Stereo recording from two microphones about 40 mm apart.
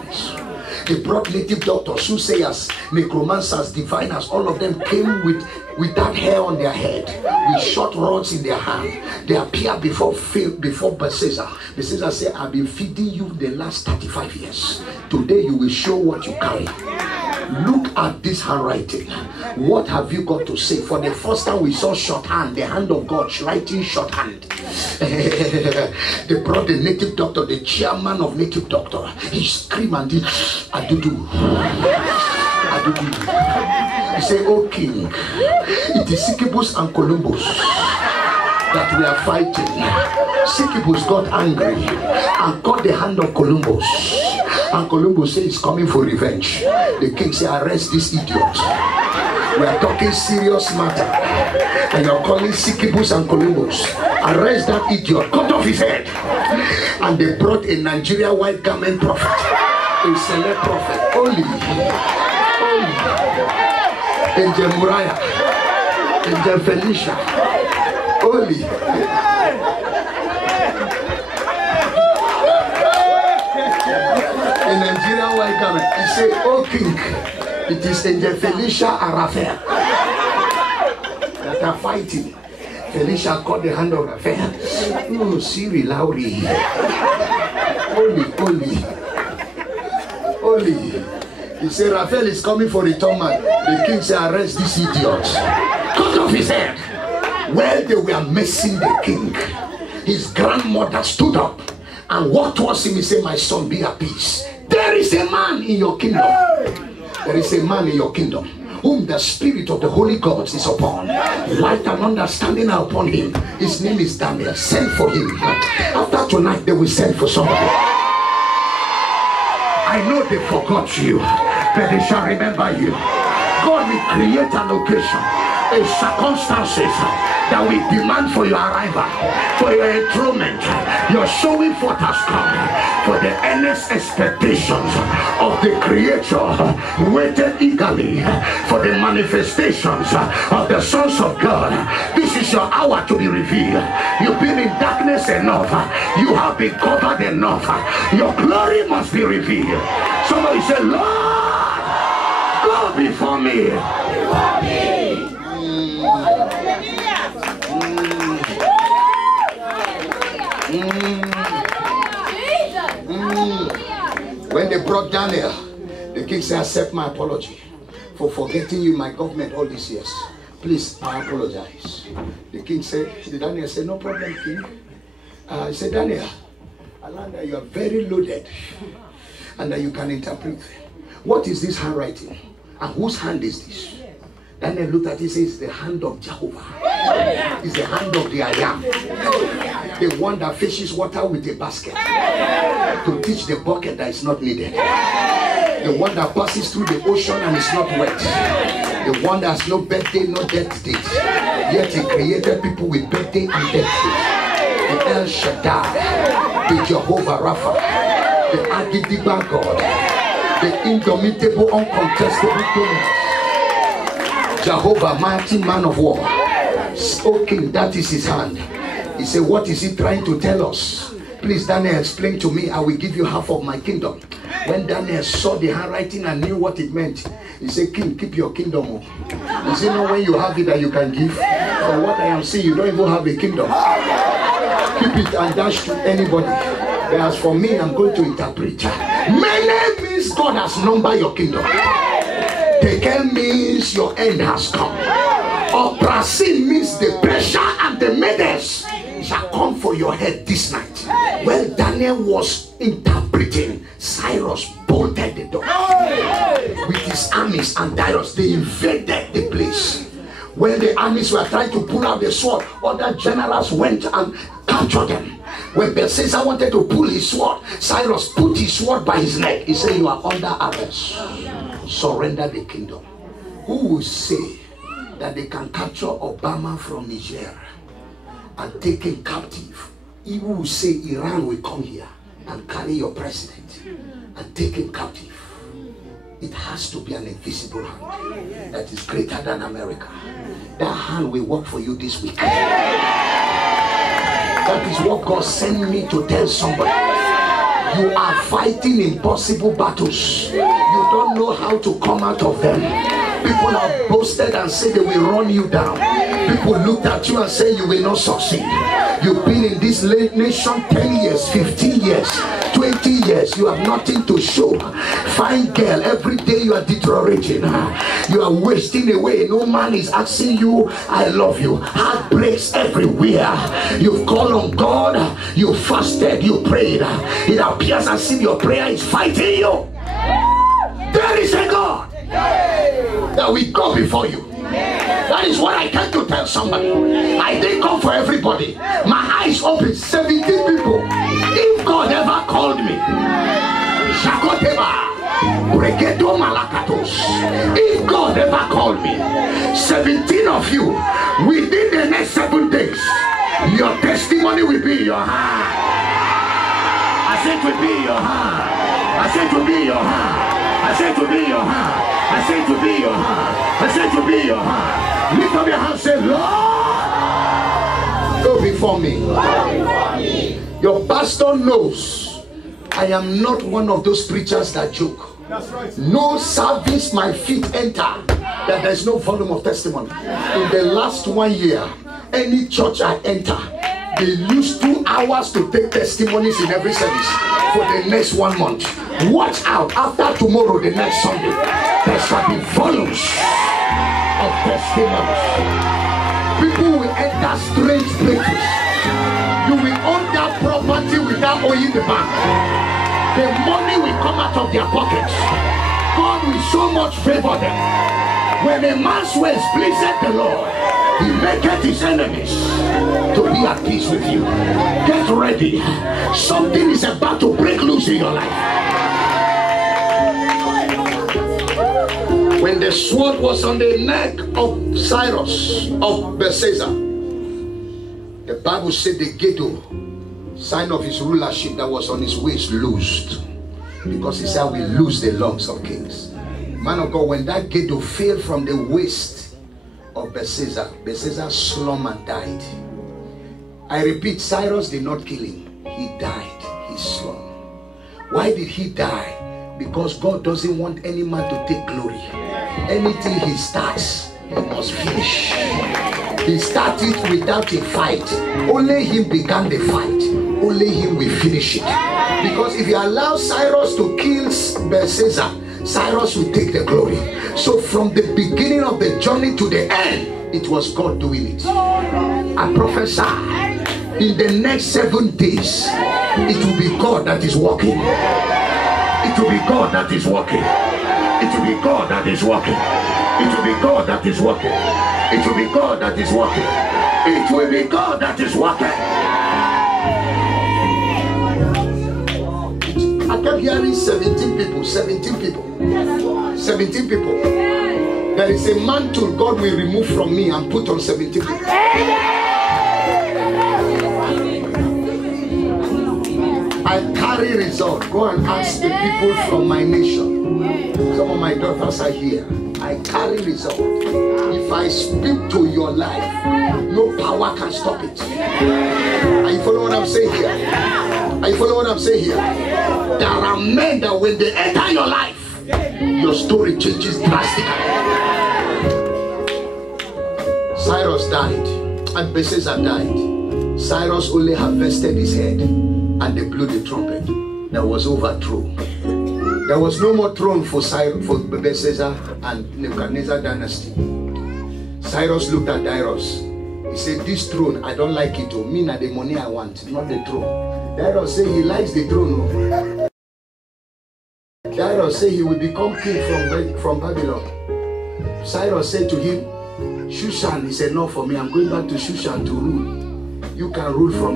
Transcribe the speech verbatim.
He brought native doctors, soothsayers, necromancers, diviners. All of them came with, with that hair on their head, with short rods in their hand. They appeared before before Belshazzar. Belshazzar said, I've been feeding you the last thirty-five years. Today you will show what you carry. Look at this handwriting. What have you got to say? For the first time we saw shorthand, the hand of God writing shorthand. They brought the native doctor, the chairman of native doctor. He screamed and did adudu. Adudu. He said, oh king, it is Sikiboos and Columbus that we are fighting. Sikiboos got angry and caught the hand of Columbus. And Columbus said he's coming for revenge. The king said, arrest this idiot. We are talking serious matter. And you're calling Sikiboos and Columbus. Arrest that idiot. Cut off his head. And they brought a Nigeria white garment prophet. A select prophet. Only. Only. Angel Muriah. Angel Felicia. Only. A Nigerian white garment. He said, oh king, it is Angel Felicia and Raphael that are fighting. Felicia caught the hand of Raphael. Oh, Siri Lowry. Only, only. Only. He said, Raphael is coming for return man. The king said, arrest this idiot. Cut off his head. While they were messing the king, his grandmother stood up and walked towards him and said, my son, be at peace. There is a man in your kingdom. There is a man in your kingdom whom the spirit of the holy gods is upon. Light and understanding are upon him. His name is Daniel. Send for him. After tonight, they will send for somebody. I know they forgot you, but they shall remember you. God will create an occasion, a circumstances that will demand for your arrival, for your enthronement. Your showing forth has come, for the earnest expectations of the Creator waited eagerly for the manifestations of the sons of God. This is your hour to be revealed. You've been in darkness enough. You have been covered enough. Your glory must be revealed. Somebody say, Lord, go before me. Before me. Mm. Mm. When they brought Daniel, the king said, accept my apology for forgetting you in my government all these years. Please, I apologize. The king said, Daniel said, no problem, king. Uh, he said, Daniel, I learned that you are very loaded and that you can interpret. What is this handwriting? And whose hand is this? Daniel looked at it and says, the hand of Jehovah. It's the hand of the I am. The one that fishes water with a basket to teach the bucket that is not needed. The one that passes through the ocean and is not wet. The one that has no birthday, no death date. Yet he created people with birthday and death date. The El Shaddai, the Jehovah Rapha, the Agidigba God, the indomitable, uncontestable dominant. Jehovah, mighty man of war. Oh king, that is his hand. He said, what is he trying to tell us? Please, Daniel, explain to me. I will give you half of my kingdom. When Daniel saw the handwriting and knew what it meant, he said, king, keep your kingdom. Is it not when you have it that you can give? For what I am saying, you don't even have a kingdom. Keep it and dash to anybody. But as for me, I'm going to interpret. Many means God has numbered your kingdom. Tekel means your end has come. Oprasin means the pressure and the menace shall come for your head this night. Well, Daniel was interpreting. Cyrus bolted the door with his armies and Darius. They invaded the place. When the armies were trying to pull out the sword, other generals went and captured them. When Belshazzar wanted to pull his sword, Cyrus put his sword by his neck. He said, you are under arrest. Surrender the kingdom. Who will say that they can capture Obama from Niger and take him captive? He will say Iran will come here and carry your president and take him captive. It has to be an invisible hand that is greater than America. That hand will work for you this week. That is what God sent me to tell somebody. You are fighting impossible battles. You don't know how to come out of them. People have boasted and said they will run you down. People looked at you and said you will not succeed. You've been in this nation ten years, fifteen years, twenty years. You have nothing to show. Fine girl, every day you are deteriorating. You are wasting away. No man is asking you, I love you. Heartbreaks everywhere. You've called on God. You fasted. You prayed. It appears as if your prayer is fighting you. There is a God that will go before you. That is what I came to tell somebody. I didn't come for everybody. My eyes open. seventeen people. If God ever called me, if God ever called me, seventeen of you, within the next seven days, your testimony will be in your hand. I said to be in your hand. I said to be in your hand. I said to be in your hand. I said to be in your hand. I said to be in your hand. Lift up your hand and say, Lord, go before me. Go before me. Your pastor knows I am not one of those preachers that joke. That's right. No service my feet enter that there's no volume of testimony. In the last one year, any church I enter, they use two hours to take testimonies in every service for the next one month. Watch out, after tomorrow, the next Sunday, there shall be volumes of testimonies. People will enter strange places. You will own that property without owing the bank. The money will come out of their pockets. God will so much favor them. When a man's ways pleaseth the Lord, he maketh his enemies to be at peace with you. Get ready. Something is about to break loose in your life. When the sword was on the neck of Cyrus of Bethsaida, the Bible said the ghetto, sign of his rulership that was on his waist, loosed. Because he said we lose the lungs of kings. Man of God, when that ghetto fell from the waist of Bethsaida, Bethsaida slumbered and died. I repeat, Cyrus did not kill him. He died. He slumbered. Why did he die? Because God doesn't want any man to take glory. Anything he starts, he must finish. He started without a fight. Only him began the fight. Only him will finish it. Because if you allow Cyrus to kill Bethsaida, Cyrus will take the glory. So from the beginning of the journey to the end, it was God doing it. I prophesy, in the next seven days, it will be God that is working. It will be God that is working. It will be God that is working. It will be God that is working. It will be God that is working. It will be God that is working. I kept hearing seventeen people, seventeen people, seventeen people. There is a mantle God will remove from me and put on seventeen people. I carry results. Go and ask the people from my nation. Some of my daughters are here. I carry results. If I speak to your life, no power can stop it. Are you following what I'm saying here? Are you following what I'm saying here? There are men that when they enter your life, your story changes drastically. Cyrus died and Bethsaida died. Cyrus only harvested his head and they blew the trumpet. There was overthrown. There was no more throne for Cyrus, for Bethsaida and Nebuchadnezzar dynasty. Cyrus looked at Darius. He said, this throne, I don't like it. Me na the money I want, not the throne. Darius said he likes the throne. Darius said he will become king from, from Babylon. Cyrus said to him, Shushan is enough for me. I'm going back to Shushan to rule. You can rule from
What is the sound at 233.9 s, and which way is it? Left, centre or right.
Chatter, centre.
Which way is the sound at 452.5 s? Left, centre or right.
Right.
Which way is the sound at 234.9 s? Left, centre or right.
Centre.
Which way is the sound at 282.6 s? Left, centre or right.
Centre.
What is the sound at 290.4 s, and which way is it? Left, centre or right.
Speech, right.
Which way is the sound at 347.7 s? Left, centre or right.
Centre.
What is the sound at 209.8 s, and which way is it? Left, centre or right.
A man's voice, right.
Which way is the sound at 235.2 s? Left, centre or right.
Centre.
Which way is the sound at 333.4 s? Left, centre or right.
Centre.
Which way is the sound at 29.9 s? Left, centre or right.
Centre.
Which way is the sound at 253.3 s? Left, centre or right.
Centre.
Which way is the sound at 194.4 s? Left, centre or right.
Right.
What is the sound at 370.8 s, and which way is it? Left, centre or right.
Speech, centre.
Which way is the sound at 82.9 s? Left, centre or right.
Centre.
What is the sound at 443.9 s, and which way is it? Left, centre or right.
A man's voice, centre.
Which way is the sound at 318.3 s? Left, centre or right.
Right.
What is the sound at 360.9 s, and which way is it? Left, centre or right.
A man's voice, right.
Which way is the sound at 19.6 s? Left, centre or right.
Centre.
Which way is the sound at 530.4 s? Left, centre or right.
Right.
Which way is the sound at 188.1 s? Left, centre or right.
Right.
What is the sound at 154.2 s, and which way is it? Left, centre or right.
Battle cry, right.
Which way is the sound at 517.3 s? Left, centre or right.
Centre.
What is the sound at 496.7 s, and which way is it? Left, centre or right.
Speech, centre.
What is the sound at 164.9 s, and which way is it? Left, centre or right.
Speech, centre.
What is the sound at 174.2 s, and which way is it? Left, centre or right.
Speech, centre.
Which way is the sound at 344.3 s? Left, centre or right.
Centre.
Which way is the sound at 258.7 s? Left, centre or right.
Centre.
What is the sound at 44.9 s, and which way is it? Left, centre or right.
Speech, right.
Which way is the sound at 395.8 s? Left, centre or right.
Right.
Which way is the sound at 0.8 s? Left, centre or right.
Right.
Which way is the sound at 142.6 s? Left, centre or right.
Right.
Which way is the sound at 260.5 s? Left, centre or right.
Right.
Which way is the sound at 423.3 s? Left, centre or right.
Right.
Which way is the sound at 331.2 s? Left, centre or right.
Right.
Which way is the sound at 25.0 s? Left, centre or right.
Centre.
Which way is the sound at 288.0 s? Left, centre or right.
Right.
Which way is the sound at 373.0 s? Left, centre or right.
Centre.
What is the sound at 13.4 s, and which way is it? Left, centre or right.
A man's voice, centre.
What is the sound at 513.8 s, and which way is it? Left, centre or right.
Music, right.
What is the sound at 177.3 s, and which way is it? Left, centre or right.
Speech, centre.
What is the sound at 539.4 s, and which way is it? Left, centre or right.
Speech, centre.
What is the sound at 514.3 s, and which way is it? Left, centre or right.
Speech, centre.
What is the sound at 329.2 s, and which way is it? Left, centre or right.
Music, right.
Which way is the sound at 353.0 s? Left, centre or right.
Centre.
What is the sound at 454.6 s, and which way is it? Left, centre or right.
Music, centre.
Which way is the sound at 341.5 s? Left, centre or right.
Centre.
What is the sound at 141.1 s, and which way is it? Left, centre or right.
Music, right.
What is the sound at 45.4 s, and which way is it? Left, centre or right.
Speech, centre.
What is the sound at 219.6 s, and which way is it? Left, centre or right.
A man's voice, centre.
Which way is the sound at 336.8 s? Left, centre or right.
Right.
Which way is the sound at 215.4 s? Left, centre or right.
Centre.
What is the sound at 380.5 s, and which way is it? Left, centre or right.
Speech, right.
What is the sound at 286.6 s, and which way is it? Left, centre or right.
Speech, centre.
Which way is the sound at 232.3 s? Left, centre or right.
Centre.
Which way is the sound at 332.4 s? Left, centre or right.
Centre.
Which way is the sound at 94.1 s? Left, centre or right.
Right.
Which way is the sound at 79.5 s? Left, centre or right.
Right.